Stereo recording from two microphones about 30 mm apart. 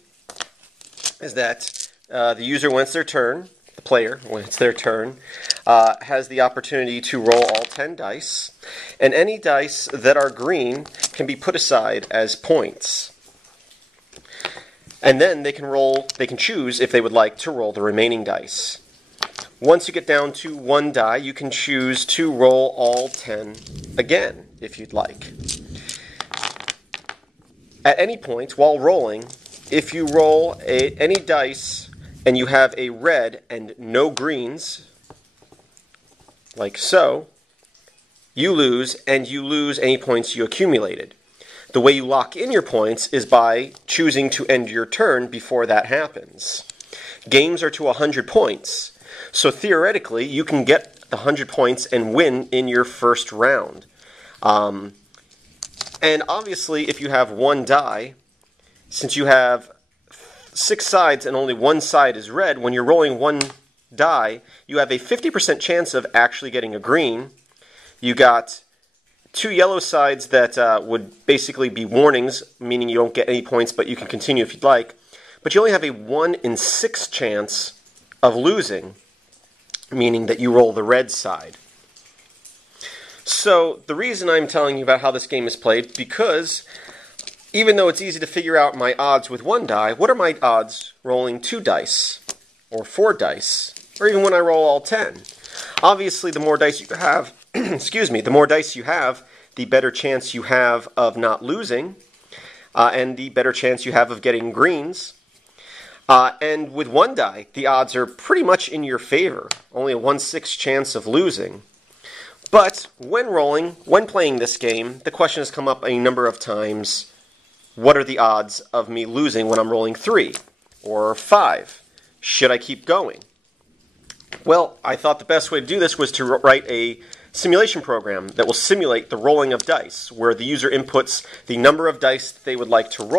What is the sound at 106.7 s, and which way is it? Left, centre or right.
Speech, centre.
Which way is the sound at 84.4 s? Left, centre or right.
Right.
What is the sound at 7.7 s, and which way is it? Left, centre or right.
Speech, centre.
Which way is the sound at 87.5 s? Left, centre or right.
Right.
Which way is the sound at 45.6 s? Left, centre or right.
Centre.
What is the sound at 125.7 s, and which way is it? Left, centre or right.
Speech, centre.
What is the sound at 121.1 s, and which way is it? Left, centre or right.
Speech, centre.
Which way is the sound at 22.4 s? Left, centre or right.
Right.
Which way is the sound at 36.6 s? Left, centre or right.
Centre.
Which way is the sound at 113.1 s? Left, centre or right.
Centre.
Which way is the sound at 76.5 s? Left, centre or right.
Centre.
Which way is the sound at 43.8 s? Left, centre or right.
Centre.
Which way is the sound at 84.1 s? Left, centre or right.
Right.